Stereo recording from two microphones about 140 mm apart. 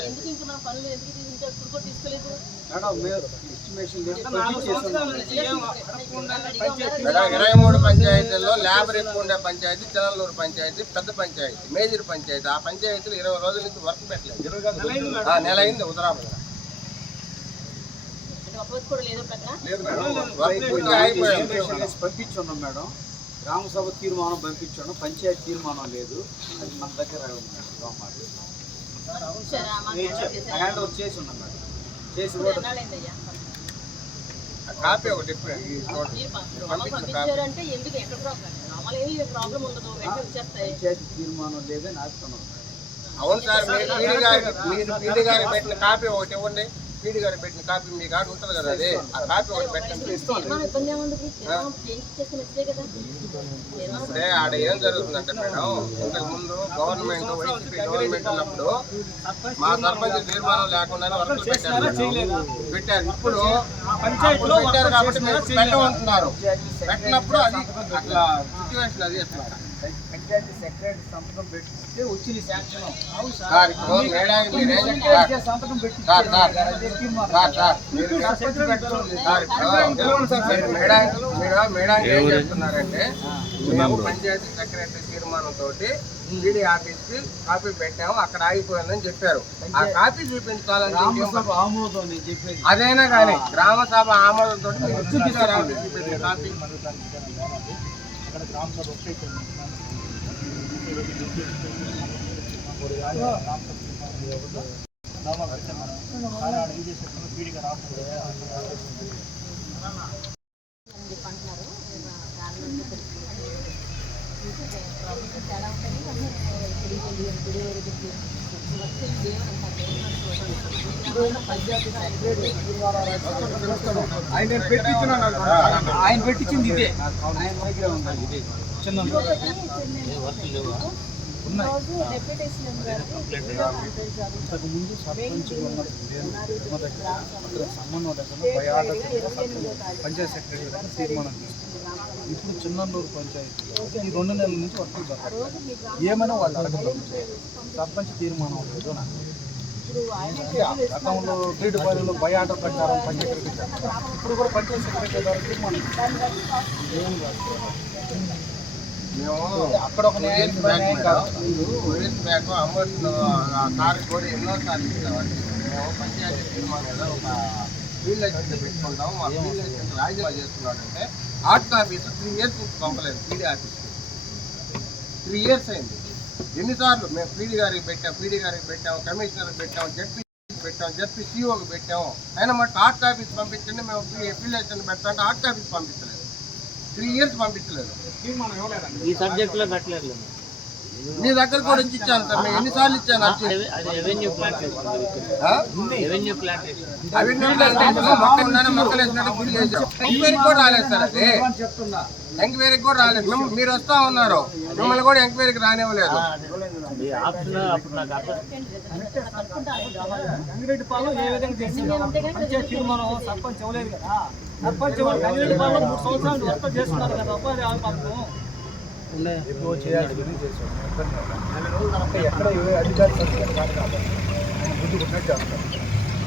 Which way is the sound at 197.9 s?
10° left (ahead or behind).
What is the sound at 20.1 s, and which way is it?
Speech, 5° left (ahead or behind).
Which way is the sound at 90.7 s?
10° left (ahead or behind).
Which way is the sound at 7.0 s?
Centre (ahead or behind).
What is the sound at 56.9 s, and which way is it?
Speech, 5° right (ahead or behind).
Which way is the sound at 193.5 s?
15° right (ahead or behind).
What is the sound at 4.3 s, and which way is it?
Speech, centre (ahead or behind).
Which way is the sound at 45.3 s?
5° right (ahead or behind).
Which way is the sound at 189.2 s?
5° right (ahead or behind).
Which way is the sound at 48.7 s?
5° right (ahead or behind).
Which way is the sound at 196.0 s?
10° right (ahead or behind).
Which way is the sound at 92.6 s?
5° left (ahead or behind).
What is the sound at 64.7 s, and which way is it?
Speech, 10° right (ahead or behind).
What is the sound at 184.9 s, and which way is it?
Speech, 5° left (ahead or behind).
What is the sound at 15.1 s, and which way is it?
Speech, 5° right (ahead or behind).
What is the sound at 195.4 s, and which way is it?
Speech, centre (ahead or behind).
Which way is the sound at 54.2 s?
Centre (ahead or behind).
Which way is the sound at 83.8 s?
Centre (ahead or behind).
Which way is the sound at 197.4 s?
30° left (ahead or behind).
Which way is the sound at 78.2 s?
10° left (ahead or behind).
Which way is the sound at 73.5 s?
10° right (ahead or behind).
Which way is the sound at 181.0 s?
5° right (ahead or behind).